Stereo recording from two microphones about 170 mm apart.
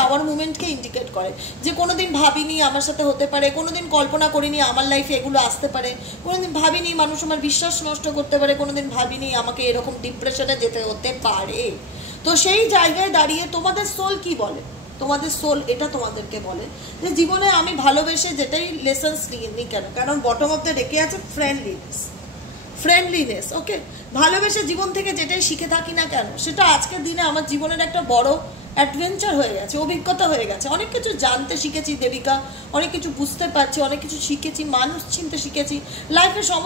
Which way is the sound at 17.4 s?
35° left (ahead or behind).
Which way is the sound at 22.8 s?
50° left (ahead or behind).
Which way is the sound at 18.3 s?
40° left (ahead or behind).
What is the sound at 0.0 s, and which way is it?
A woman's voice, 40° left (ahead or behind).